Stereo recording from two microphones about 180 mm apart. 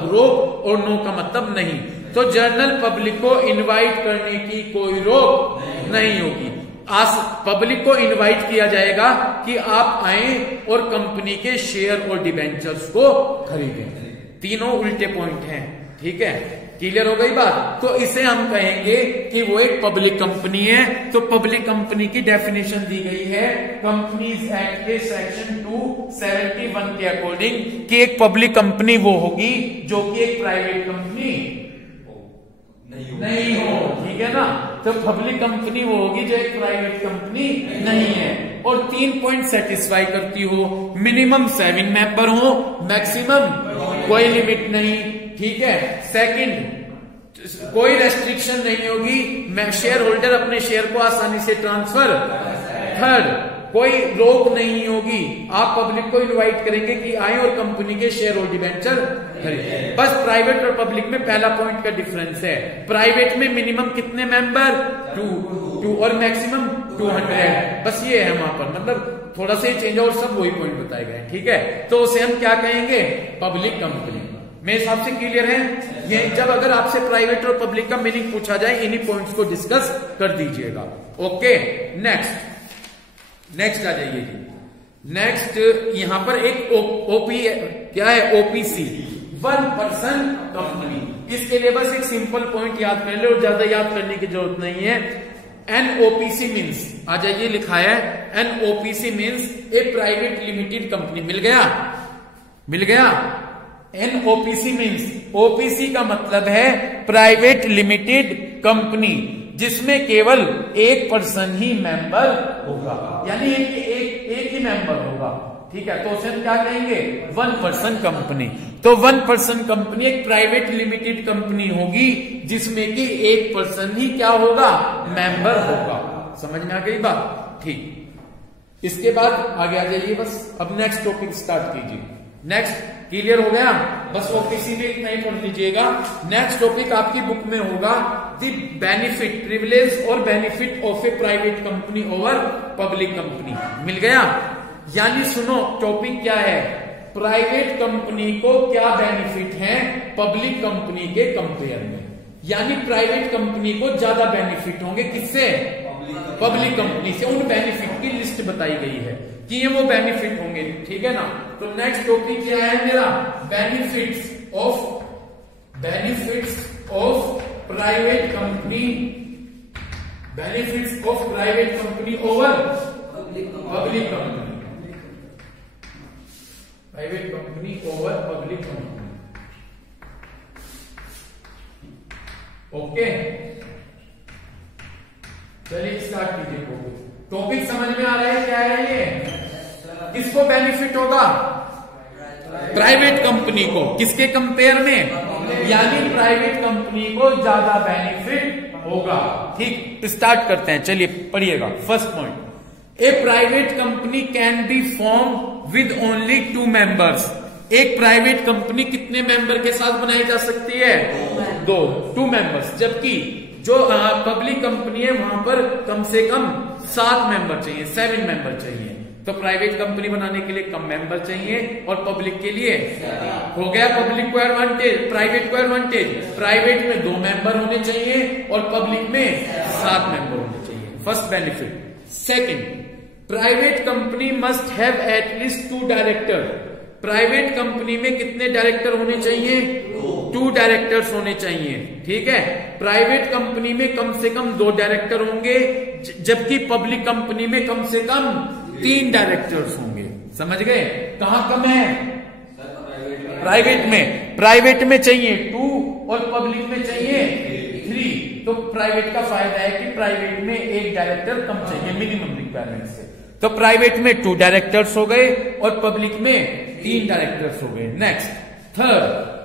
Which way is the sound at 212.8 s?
25° left (ahead or behind).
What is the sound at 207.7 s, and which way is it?
A woman's voice, 65° right (ahead or behind).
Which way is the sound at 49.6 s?
5° left (ahead or behind).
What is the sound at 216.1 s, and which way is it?
Speech, 15° left (ahead or behind).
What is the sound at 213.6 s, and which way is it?
Mantra, 15° left (ahead or behind).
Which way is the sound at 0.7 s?
Centre (ahead or behind).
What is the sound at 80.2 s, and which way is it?
A man's voice, 10° left (ahead or behind).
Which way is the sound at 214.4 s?
Centre (ahead or behind).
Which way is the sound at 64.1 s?
5° left (ahead or behind).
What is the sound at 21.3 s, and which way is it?
A man's voice, 65° right (ahead or behind).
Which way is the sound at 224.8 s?
Centre (ahead or behind).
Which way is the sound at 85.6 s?
5° right (ahead or behind).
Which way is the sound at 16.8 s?
10° left (ahead or behind).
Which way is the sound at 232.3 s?
35° right (ahead or behind).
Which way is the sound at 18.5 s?
10° right (ahead or behind).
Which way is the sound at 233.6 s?
10° right (ahead or behind).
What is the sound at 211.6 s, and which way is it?
Speech, 15° left (ahead or behind).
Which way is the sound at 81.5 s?
Centre (ahead or behind).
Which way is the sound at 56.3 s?
15° left (ahead or behind).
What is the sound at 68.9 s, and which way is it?
A man's voice, 10° left (ahead or behind).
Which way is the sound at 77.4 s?
Centre (ahead or behind).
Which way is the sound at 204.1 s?
55° right (ahead or behind).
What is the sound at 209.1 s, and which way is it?
Speech, 35° right (ahead or behind).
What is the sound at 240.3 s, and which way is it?
Speech, centre (ahead or behind).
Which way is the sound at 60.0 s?
5° left (ahead or behind).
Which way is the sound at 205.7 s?
90° right.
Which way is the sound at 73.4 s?
25° left (ahead or behind).